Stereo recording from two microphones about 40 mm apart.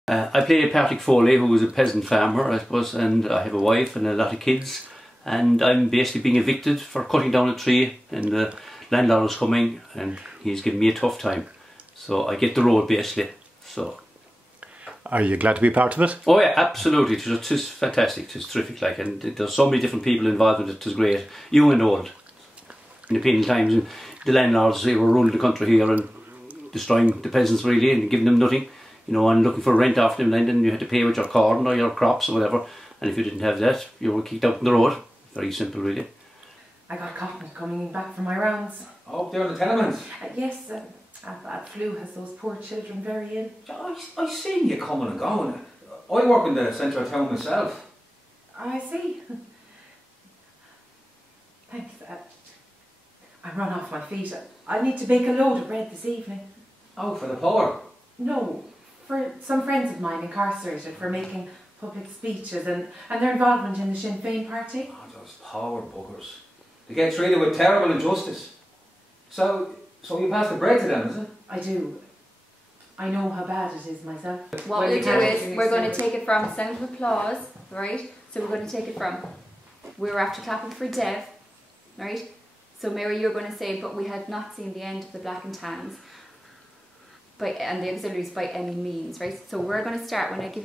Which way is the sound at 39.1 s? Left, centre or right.
Centre.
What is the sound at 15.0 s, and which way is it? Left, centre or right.
Speech, right.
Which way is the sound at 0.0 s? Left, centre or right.
Centre.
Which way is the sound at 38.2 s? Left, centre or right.
Right.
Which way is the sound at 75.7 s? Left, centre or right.
Left.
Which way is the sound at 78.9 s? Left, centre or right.
Centre.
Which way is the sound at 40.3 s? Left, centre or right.
Right.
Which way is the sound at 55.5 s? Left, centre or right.
Right.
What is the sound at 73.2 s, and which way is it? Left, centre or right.
A woman's voice, centre.